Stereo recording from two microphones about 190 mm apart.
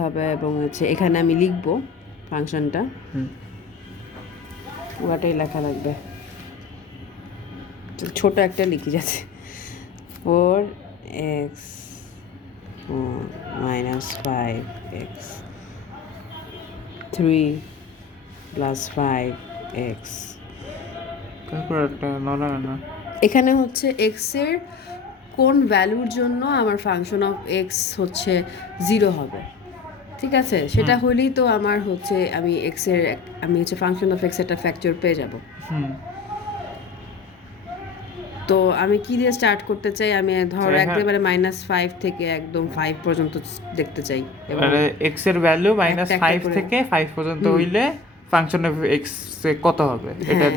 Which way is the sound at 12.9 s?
35° left (ahead or behind).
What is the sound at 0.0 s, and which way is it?
Speech, 35° left (ahead or behind).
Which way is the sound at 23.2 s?
45° left (ahead or behind).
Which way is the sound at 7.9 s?
45° left (ahead or behind).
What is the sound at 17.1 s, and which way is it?
Speech, 35° left (ahead or behind).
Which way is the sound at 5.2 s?
45° left (ahead or behind).